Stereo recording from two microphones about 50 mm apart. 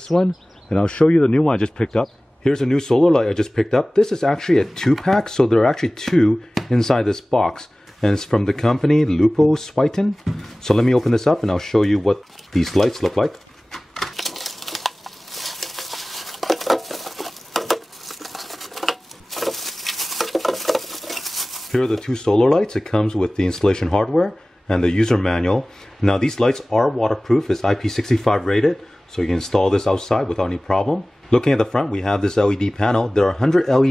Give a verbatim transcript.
one, and I'll show you the new one I just picked up. Here's a new solar light I just picked up. This is actually a two pack, so there are actually two inside this box. And it's from the company Lupusweiten. So let me open this up and I'll show you what these lights look like. Here are the two solar lights. It comes with the installation hardware and the user manual. Now these lights are waterproof. It's I P sixty-five rated, so you can install this outside without any problem. Looking at the front, we have this L E D panel. There are one hundred L E D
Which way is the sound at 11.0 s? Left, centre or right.
Centre.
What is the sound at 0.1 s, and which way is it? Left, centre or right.
Speech, centre.